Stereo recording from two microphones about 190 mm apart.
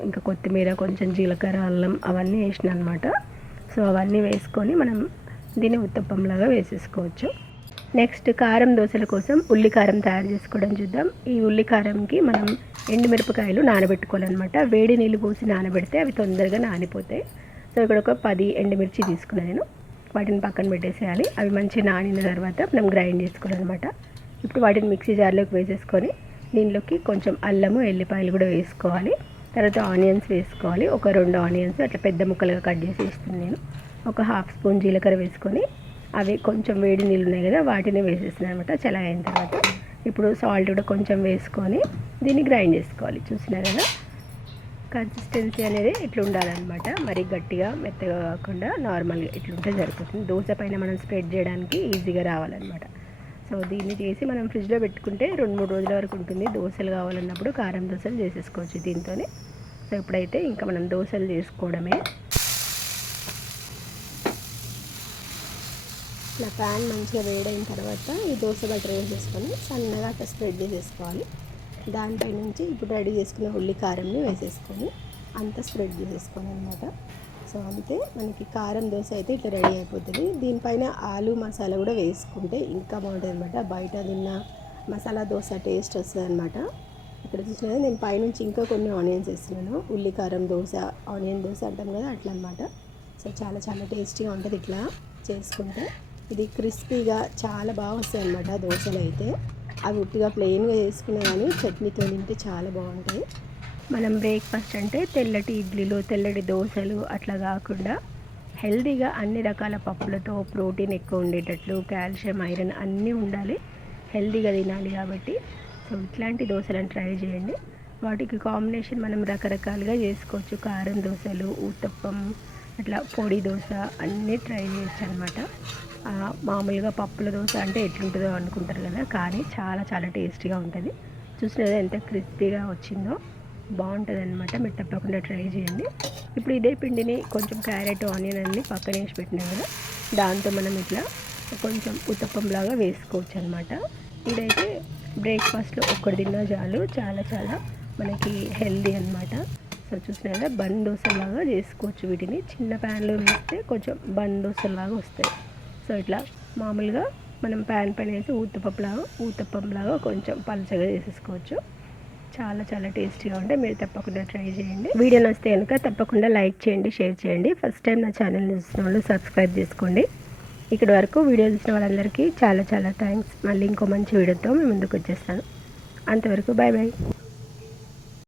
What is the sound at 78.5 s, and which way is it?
A woman's voice, 15° left (ahead or behind).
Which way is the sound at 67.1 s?
20° left (ahead or behind).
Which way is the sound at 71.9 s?
15° left (ahead or behind).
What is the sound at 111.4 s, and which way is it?
Speech, centre (ahead or behind).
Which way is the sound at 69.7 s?
15° left (ahead or behind).